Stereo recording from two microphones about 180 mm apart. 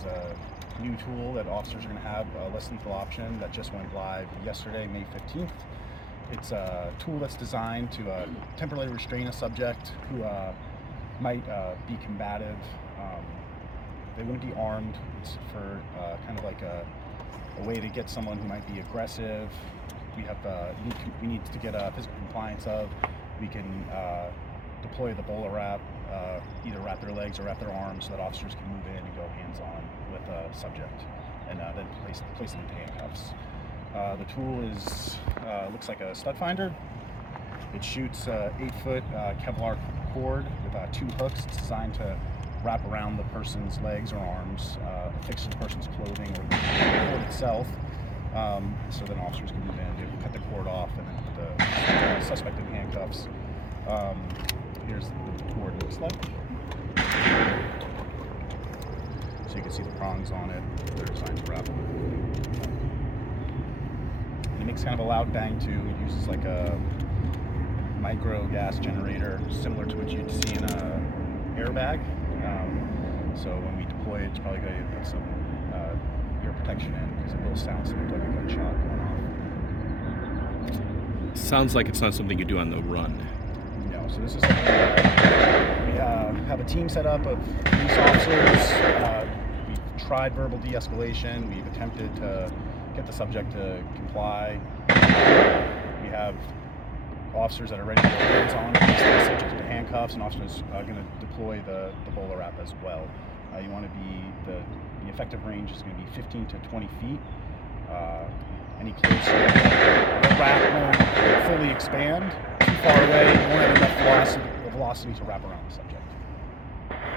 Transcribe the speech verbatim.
a new tool that officers are going to have, a less lethal option that just went live yesterday, May fifteenth. It's a tool that's designed to uh, temporarily restrain a subject who uh, might uh, be combative. Um, they wouldn't be armed. It's for uh, kind of like a, a way to get someone who might be aggressive. We have uh, need, we need to get a physical compliance of. We can uh, deploy the BOLA wrap, uh, either wrap their legs or wrap their arms so that officers can move in and go hands-on with a subject, and uh, then place, place them into handcuffs. Uh, the tool is uh, looks like a stud finder. It shoots uh, eight foot uh, Kevlar cord with uh, two hooks. It's designed to wrap around the person's legs or arms, uh, affix to the person's clothing or the cord itself, um, so then officers can move in. They cut the cord off and then put the uh, suspect in handcuffs. Um, here's what the cord looks like. So you can see the prongs on it. They're designed to wrap them. It makes kind of a loud bang too. It uses like a micro gas generator, similar to what you'd see in a airbag. Um, so when we deploy it, it's probably going to put some uh, ear protection in because it will sound something like a gunshot going off. Sounds like it's not something you do on the run. No. So this is something that we uh, have a team set up of police officers. Uh, we've tried verbal de-escalation. We've attempted to get the subject to comply. We have officers that are ready to go hands-on, subject to handcuffs, and officers are going to deploy the, the BOLA wrap as well. Uh, you want to be, the, the effective range is going to be fifteen to twenty feet. Uh, any closer, the wrap won't fully expand. Too far away, you won't have enough velocity, velocity to wrap around the subject.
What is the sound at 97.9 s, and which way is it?
Speech, 90° left.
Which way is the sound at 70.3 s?
Centre (ahead or behind).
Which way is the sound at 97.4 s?
20° left (ahead or behind).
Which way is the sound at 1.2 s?
15° left (ahead or behind).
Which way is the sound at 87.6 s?
90° left.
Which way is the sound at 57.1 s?
90° left.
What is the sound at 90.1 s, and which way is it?
Speech, 15° left (ahead or behind).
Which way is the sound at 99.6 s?
15° left (ahead or behind).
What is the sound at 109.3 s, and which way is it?
Speech, 90° left.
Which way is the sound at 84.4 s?
90° left.